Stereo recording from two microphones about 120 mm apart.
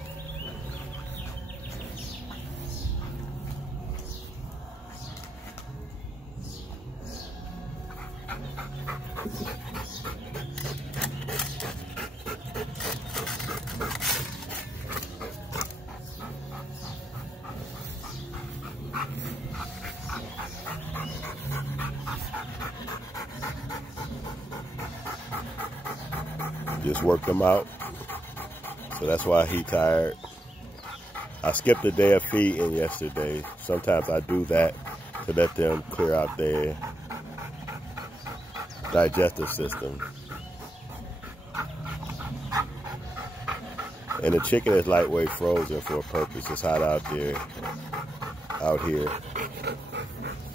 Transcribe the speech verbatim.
Just worked them out, so that's why he tired. I skipped a day of feeding yesterday. Sometimes I do that to let them clear out their digestive system. And the chicken is lightweight frozen for a purpose. It's hot out there, out here.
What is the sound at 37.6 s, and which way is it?
Pant, 25° right (ahead or behind).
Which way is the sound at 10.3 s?
5° left (ahead or behind).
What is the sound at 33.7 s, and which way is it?
Speech, 15° left (ahead or behind).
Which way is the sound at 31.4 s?
10° left (ahead or behind).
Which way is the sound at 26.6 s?
15° left (ahead or behind).